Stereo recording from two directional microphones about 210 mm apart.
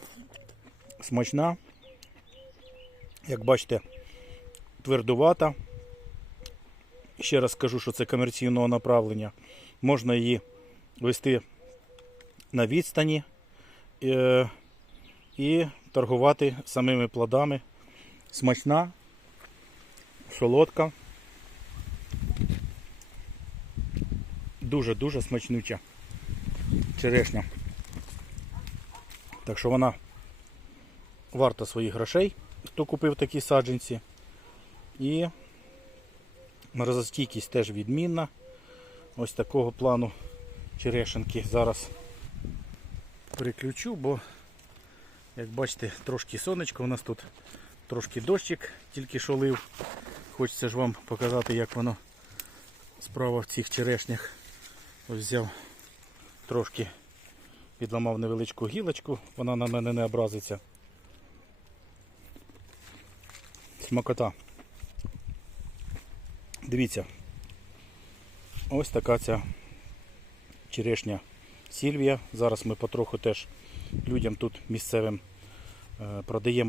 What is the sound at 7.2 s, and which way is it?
Speech, centre (ahead or behind).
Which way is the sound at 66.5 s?
Centre (ahead or behind).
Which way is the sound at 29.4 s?
5° right (ahead or behind).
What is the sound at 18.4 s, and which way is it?
Speech, 20° right (ahead or behind).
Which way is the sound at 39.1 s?
Centre (ahead or behind).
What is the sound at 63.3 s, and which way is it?
Walk, 5° right (ahead or behind).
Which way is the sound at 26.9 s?
15° right (ahead or behind).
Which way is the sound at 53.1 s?
10° right (ahead or behind).